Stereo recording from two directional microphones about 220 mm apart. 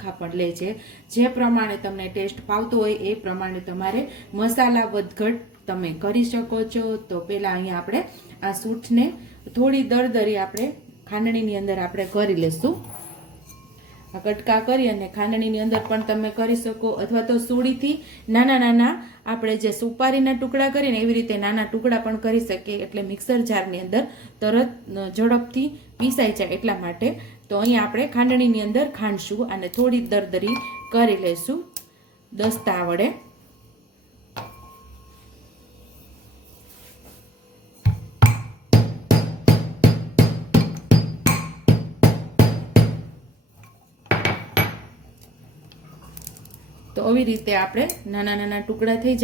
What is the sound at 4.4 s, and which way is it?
Speech, 45° right (ahead or behind).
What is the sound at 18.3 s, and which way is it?
A woman's voice, 45° right (ahead or behind).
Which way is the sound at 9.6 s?
45° right (ahead or behind).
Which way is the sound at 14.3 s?
45° right (ahead or behind).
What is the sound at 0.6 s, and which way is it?
Speech, 50° right (ahead or behind).